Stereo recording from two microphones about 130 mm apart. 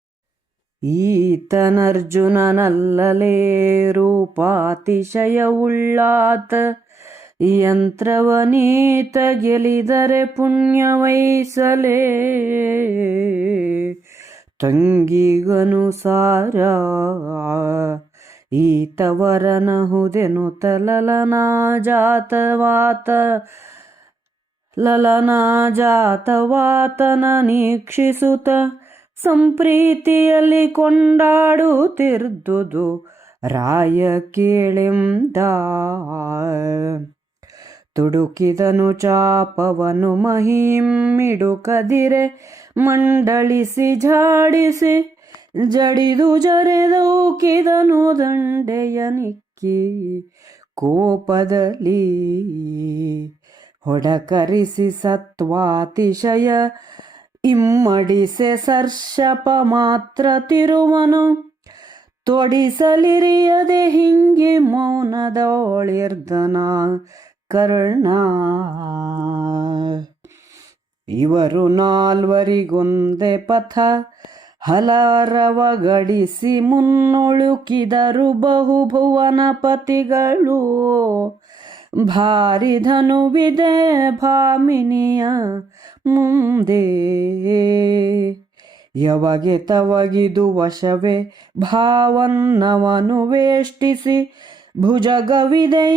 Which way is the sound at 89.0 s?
35° right (ahead or behind).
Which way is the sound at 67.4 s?
25° right (ahead or behind).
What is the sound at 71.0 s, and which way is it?
Speech, 35° right (ahead or behind).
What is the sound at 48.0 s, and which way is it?
Mantra, 25° right (ahead or behind).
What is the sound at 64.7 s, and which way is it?
Music, 25° right (ahead or behind).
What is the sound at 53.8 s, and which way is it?
Speech, 35° right (ahead or behind).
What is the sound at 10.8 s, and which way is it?
Music, 20° right (ahead or behind).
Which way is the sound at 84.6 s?
25° right (ahead or behind).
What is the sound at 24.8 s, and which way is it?
Mantra, 20° right (ahead or behind).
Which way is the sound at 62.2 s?
35° right (ahead or behind).